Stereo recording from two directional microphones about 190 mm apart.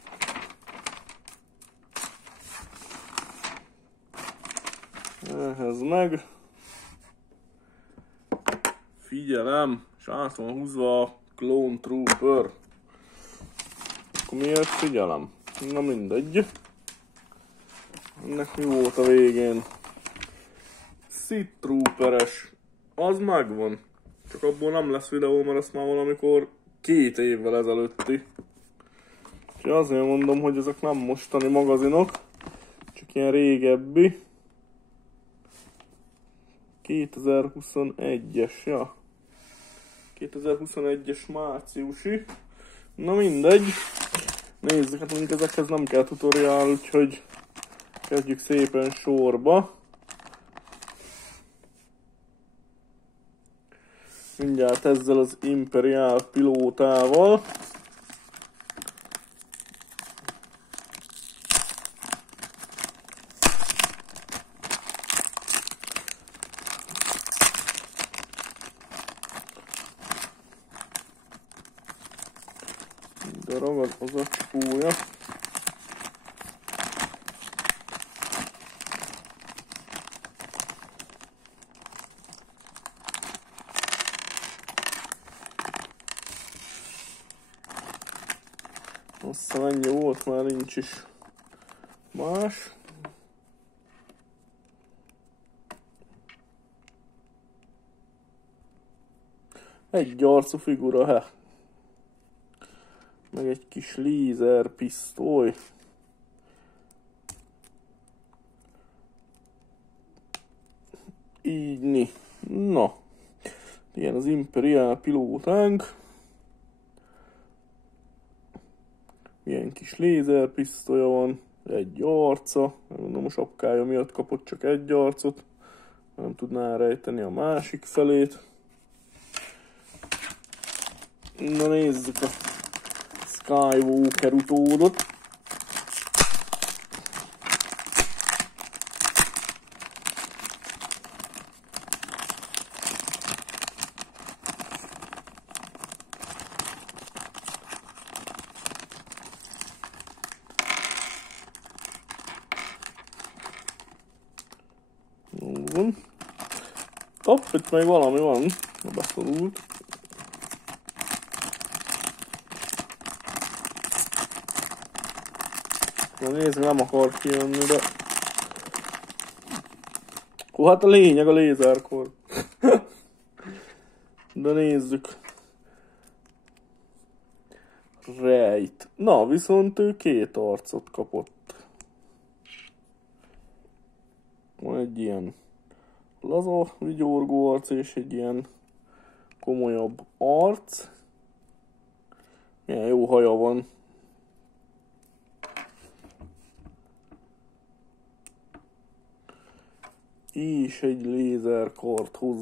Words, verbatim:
Ez meg. Figyelem, és át van húzva a Clone Trooper. Akkor miért figyelem? Na mindegy. Ennek mi volt a végén? Sith Trooperes. Az megvan. Csak abból nem lesz videó, mert azt már valamikor két évvel ezelőtti. Úgyhogy azért mondom, hogy ezek nem mostani magazinok, csak ilyen régebbi. kétezer-huszonegyes, ja. kétezer-huszonegyes márciusi. Na mindegy. Nézzük, hát mondjuk ezekhez nem kell tutoriál, úgyhogy kezdjük szépen sorba. Mindjárt ezzel az Imperial pilótával. De ragad az acskója. Azt hiszem ennyi volt, már nincs is más. Egy arcú figura, he. Meg egy kis lézer pisztoly. Ígyni. Na. Ilyen az Imperial pilótánk. Ilyen kis lézerpisztolya van, egy arca, mondom, a sapkája miatt kapott csak egy arcot, nem tudná rejteni a másik felét. Na nézzük a Skywalker utódot. Hopp, itt még valami van, a beszorult. Na nézd, nem akar kijönni, de... Hú, hát a lényeg a lézerkor. De nézzük. Rejt. Na, viszont ő két arcot kapott. Van egy ilyen laza, vigyorgó arc és egy ilyen komolyabb arc. Milyen jó haja van. És egy lézerkart hozzá.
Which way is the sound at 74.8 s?
Centre (ahead or behind).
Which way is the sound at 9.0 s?
30° right (ahead or behind).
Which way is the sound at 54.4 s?
5° right (ahead or behind).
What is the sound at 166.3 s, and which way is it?
Speech, centre (ahead or behind).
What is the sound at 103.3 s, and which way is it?
Speech, 5° right (ahead or behind).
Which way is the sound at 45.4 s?
15° right (ahead or behind).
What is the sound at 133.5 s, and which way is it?
Speech, 5° right (ahead or behind).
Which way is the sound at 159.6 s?
Centre (ahead or behind).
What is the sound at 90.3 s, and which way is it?
Speech, 5° right (ahead or behind).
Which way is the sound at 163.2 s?
15° right (ahead or behind).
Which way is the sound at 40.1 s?
5° right (ahead or behind).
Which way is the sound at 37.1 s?
5° right (ahead or behind).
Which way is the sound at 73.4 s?
10° right (ahead or behind).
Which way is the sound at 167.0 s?
Centre (ahead or behind).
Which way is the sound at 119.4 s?
10° right (ahead or behind).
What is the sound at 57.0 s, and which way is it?
Speech, 20° right (ahead or behind).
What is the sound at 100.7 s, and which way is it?
Speech, 5° right (ahead or behind).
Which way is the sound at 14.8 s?
5° right (ahead or behind).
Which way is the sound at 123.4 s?
20° right (ahead or behind).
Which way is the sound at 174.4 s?
5° right (ahead or behind).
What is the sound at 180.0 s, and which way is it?
Speech, 5° right (ahead or behind).